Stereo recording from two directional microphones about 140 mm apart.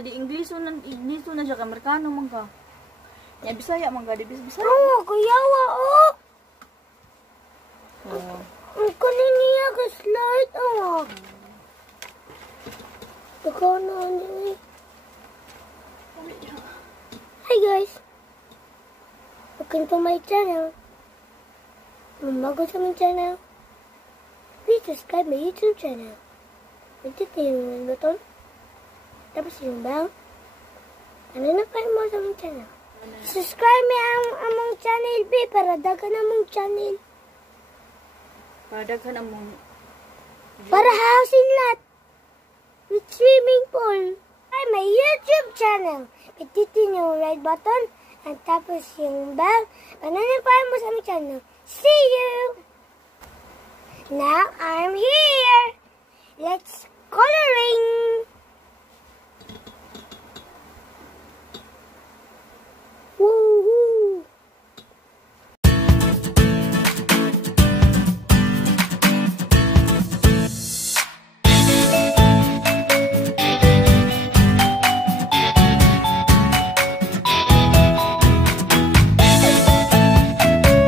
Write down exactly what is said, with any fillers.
Di English na dito na siya ka Amerikano man ka. Ya Bisaya man ka di Bisaya. Oh, kuyawa oh. Oh. Ang kaniniya ka slide oh. Ikaw na niya. Hi guys. Welcome to my channel. Bago sa my channel. Please subscribe my YouTube channel. Pindutin yung button. Tapos yung bell. Ano na pa mo sa my channel. Subscribe me ang among channel B para daghan among channel. Para daghan among para housing lot with swimming pool. Ay, my YouTube channel. Pindutin yung red button and tapos yung bell. Ano na pa mo sa my channel. See you. Now I'm here. Let's coloring. Woohoo!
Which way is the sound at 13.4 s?
25° left (ahead or behind).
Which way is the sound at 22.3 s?
10° left (ahead or behind).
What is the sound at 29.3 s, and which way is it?
Speech, 5° left (ahead or behind).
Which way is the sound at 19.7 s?
10° left (ahead or behind).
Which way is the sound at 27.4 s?
10° left (ahead or behind).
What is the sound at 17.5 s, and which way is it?
Speech, 10° left (ahead or behind).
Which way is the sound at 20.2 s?
10° left (ahead or behind).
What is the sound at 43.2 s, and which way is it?
A child's voice, 10° right (ahead or behind).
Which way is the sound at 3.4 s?
25° right (ahead or behind).